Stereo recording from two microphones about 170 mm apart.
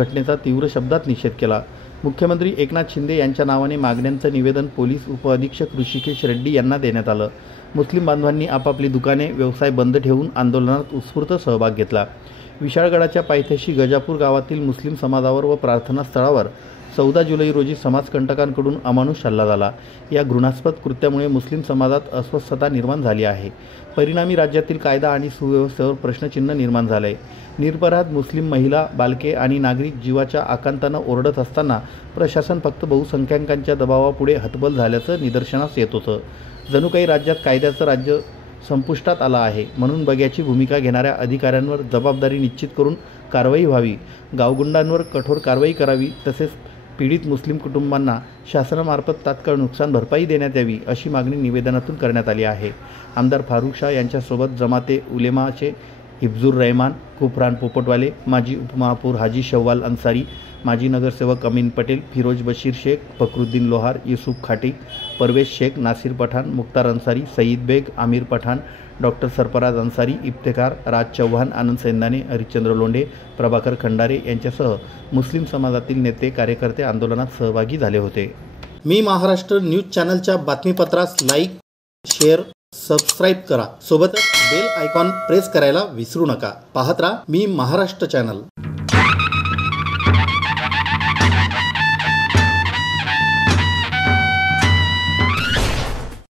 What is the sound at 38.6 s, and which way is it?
A man's voice, 35° left (ahead or behind).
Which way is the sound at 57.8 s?
40° left (ahead or behind).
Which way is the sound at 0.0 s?
35° left (ahead or behind).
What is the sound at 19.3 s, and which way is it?
Speech, 35° left (ahead or behind).